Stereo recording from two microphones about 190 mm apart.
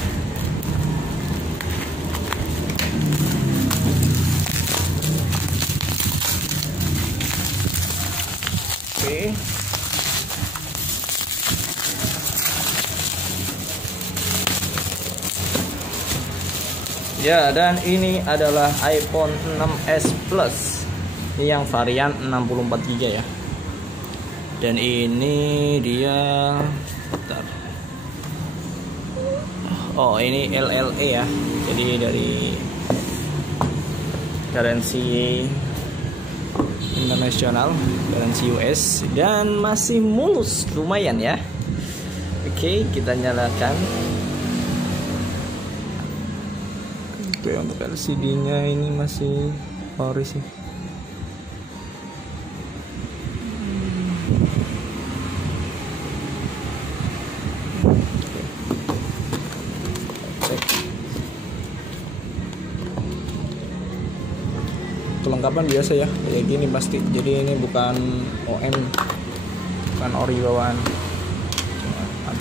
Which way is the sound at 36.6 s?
5° left (ahead or behind).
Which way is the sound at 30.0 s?
40° right (ahead or behind).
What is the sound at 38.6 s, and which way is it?
Speech, 40° right (ahead or behind).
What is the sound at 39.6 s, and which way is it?
A woman's voice, 20° right (ahead or behind).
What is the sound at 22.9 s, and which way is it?
Speech, 25° right (ahead or behind).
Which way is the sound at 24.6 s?
45° right (ahead or behind).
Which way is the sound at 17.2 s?
5° left (ahead or behind).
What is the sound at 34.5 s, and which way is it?
Speech, 5° left (ahead or behind).